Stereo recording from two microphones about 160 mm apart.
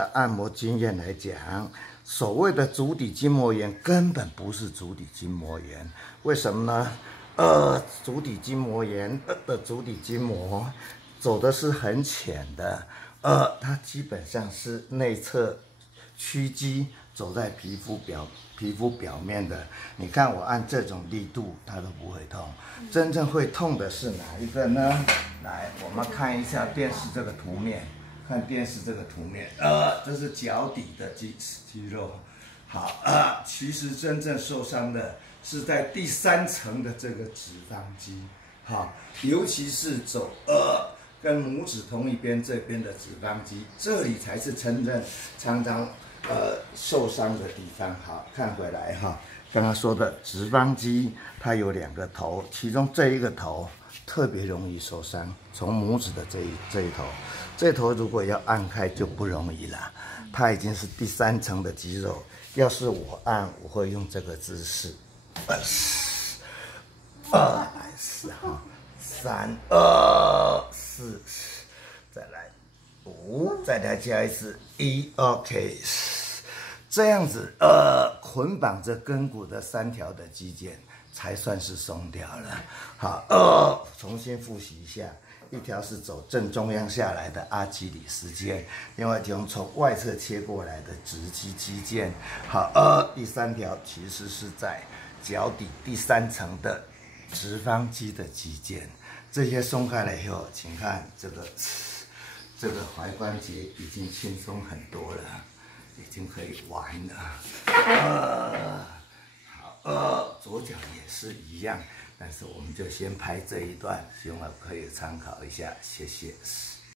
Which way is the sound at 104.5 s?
15° right (ahead or behind).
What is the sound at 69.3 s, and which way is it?
Speech, 15° left (ahead or behind).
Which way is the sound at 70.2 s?
10° left (ahead or behind).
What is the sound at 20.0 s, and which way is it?
Speech, centre (ahead or behind).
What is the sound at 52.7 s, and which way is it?
Speech, 10° left (ahead or behind).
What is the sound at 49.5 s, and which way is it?
Speech, 35° left (ahead or behind).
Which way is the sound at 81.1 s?
10° right (ahead or behind).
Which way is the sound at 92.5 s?
Centre (ahead or behind).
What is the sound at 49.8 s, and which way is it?
Speech, 15° left (ahead or behind).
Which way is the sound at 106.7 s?
Centre (ahead or behind).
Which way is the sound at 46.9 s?
40° left (ahead or behind).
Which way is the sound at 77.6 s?
15° right (ahead or behind).